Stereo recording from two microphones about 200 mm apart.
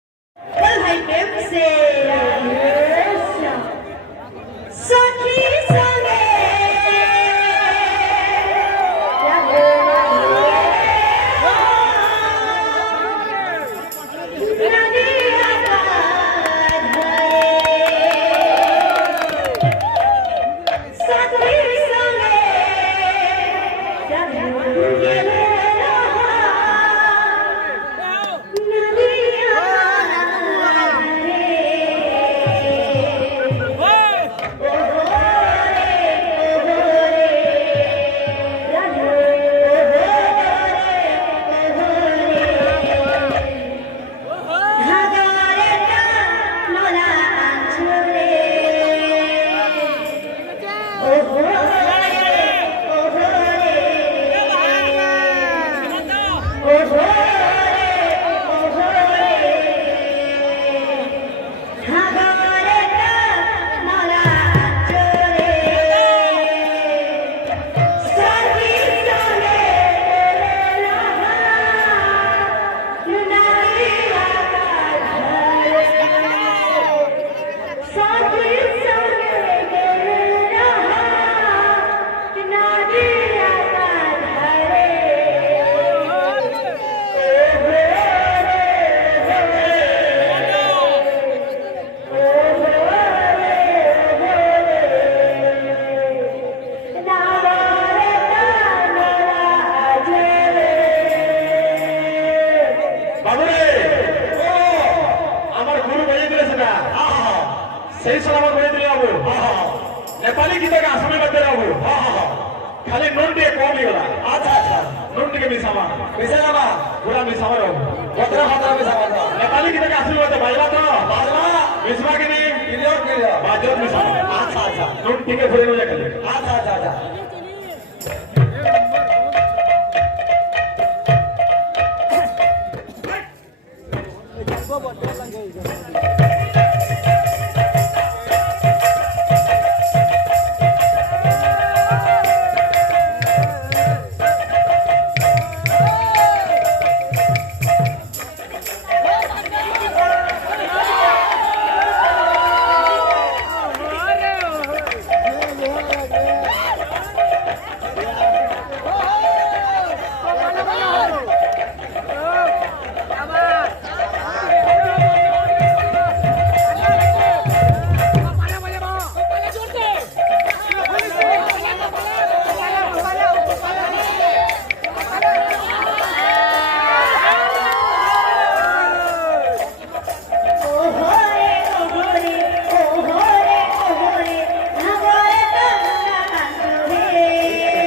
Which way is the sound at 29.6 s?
15° right (ahead or behind).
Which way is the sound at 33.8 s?
35° right (ahead or behind).